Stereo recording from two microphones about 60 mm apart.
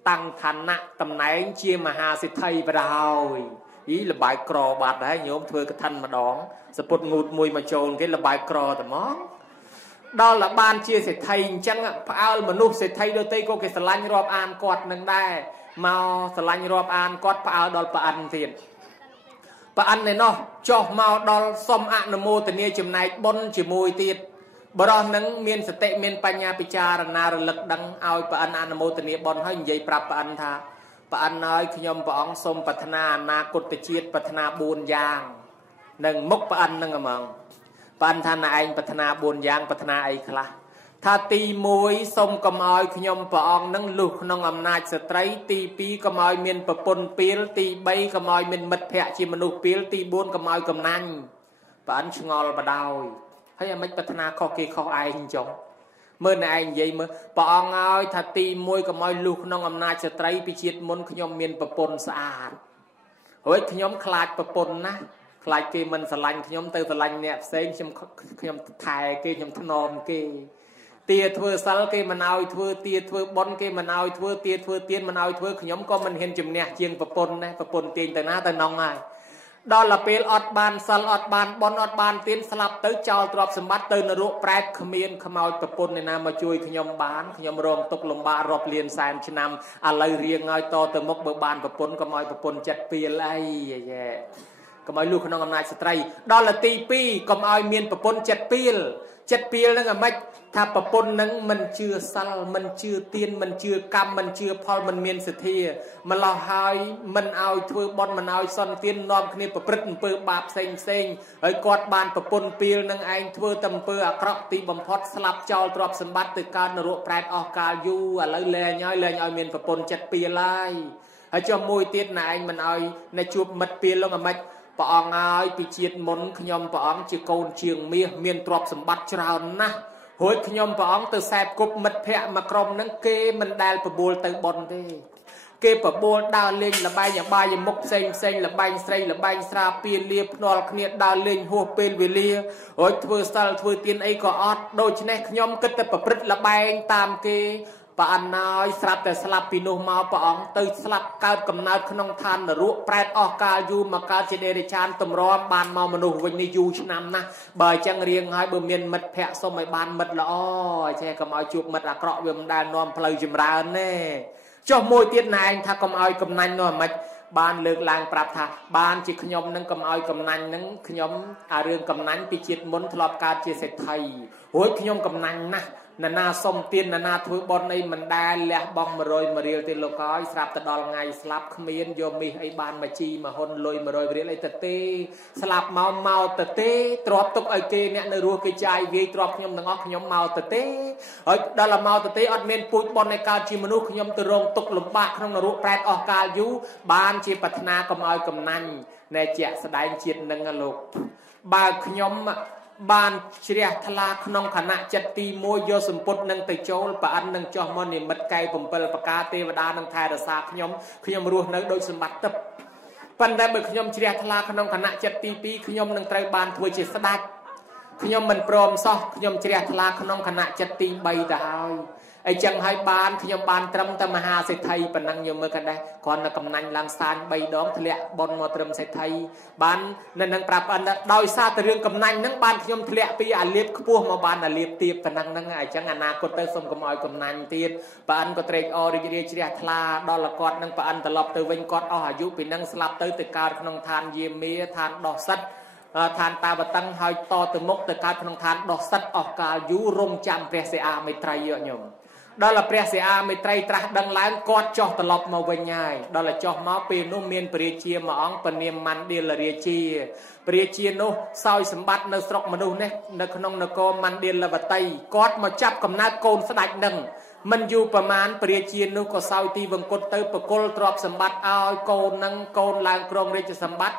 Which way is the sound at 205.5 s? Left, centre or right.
Left.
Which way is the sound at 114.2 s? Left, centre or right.
Left.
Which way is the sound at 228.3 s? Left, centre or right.
Left.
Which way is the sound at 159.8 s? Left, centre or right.
Left.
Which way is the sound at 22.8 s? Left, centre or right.
Left.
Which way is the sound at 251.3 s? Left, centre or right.
Left.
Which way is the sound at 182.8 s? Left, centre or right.
Left.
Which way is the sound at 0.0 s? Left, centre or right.
Left.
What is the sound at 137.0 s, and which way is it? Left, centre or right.
A woman's voice, left.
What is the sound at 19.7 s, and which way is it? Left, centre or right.
A woman's voice, left.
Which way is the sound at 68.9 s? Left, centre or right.
Left.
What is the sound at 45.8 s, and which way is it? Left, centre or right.
A man's voice, left.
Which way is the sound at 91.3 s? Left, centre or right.
Left.